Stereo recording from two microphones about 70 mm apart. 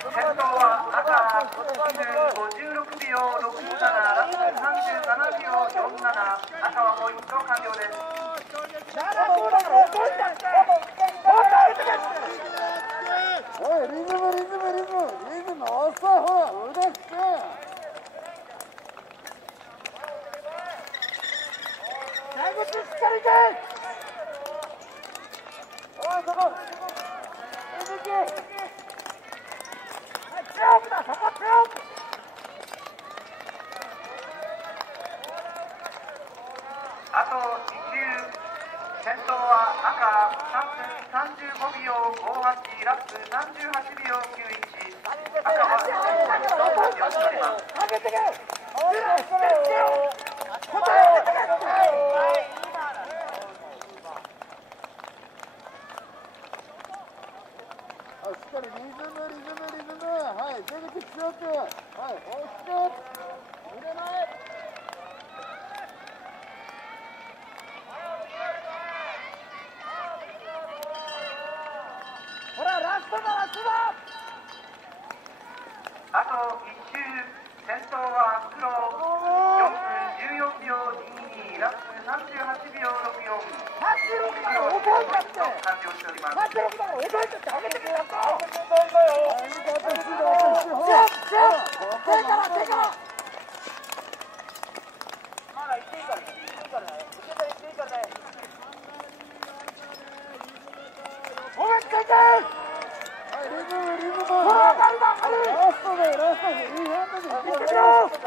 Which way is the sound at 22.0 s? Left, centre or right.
Left.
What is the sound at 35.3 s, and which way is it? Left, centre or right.
Run, right.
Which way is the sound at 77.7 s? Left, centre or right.
Centre.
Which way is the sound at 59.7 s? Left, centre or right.
Left.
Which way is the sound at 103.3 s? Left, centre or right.
Left.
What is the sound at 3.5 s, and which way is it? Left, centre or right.
Run, right.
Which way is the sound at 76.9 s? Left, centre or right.
Left.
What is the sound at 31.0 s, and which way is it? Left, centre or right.
Speech, left.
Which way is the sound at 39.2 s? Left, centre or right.
Right.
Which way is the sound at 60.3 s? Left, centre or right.
Left.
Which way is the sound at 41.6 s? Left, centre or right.
Right.